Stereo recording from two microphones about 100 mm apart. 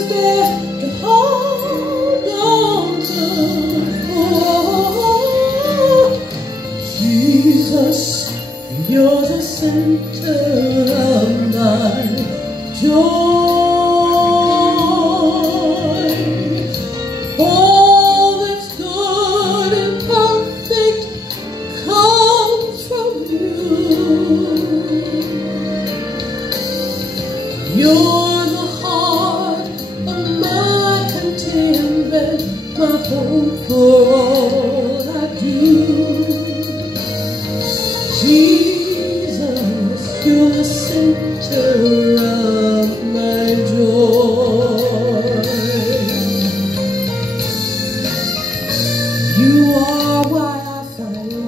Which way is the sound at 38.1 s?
40° right (ahead or behind).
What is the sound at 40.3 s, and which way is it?
Music, 35° right (ahead or behind).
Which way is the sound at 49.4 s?
35° right (ahead or behind).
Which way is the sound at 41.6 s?
40° right (ahead or behind).